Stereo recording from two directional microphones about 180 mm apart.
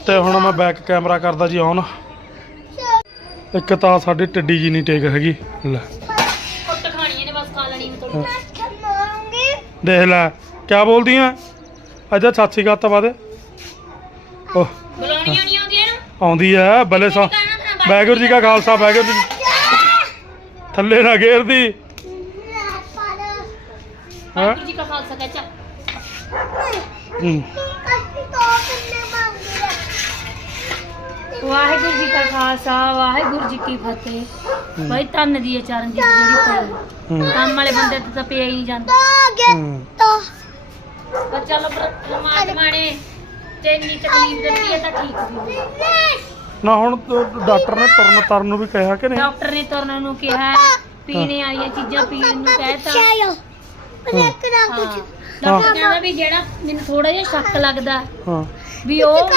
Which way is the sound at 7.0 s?
25° right (ahead or behind).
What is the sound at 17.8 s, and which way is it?
A man's voice, 5° right (ahead or behind).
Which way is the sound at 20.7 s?
5° right (ahead or behind).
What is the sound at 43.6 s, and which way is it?
A child's voice, 70° right (ahead or behind).